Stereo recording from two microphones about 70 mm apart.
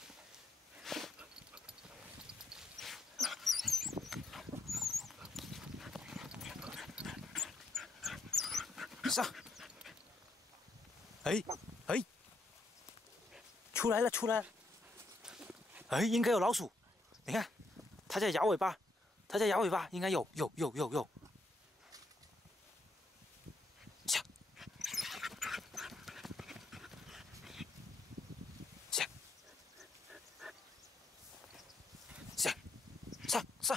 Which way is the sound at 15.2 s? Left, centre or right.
Centre.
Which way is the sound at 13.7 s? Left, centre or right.
Left.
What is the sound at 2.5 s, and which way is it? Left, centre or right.
Dog, centre.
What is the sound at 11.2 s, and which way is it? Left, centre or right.
Speech, centre.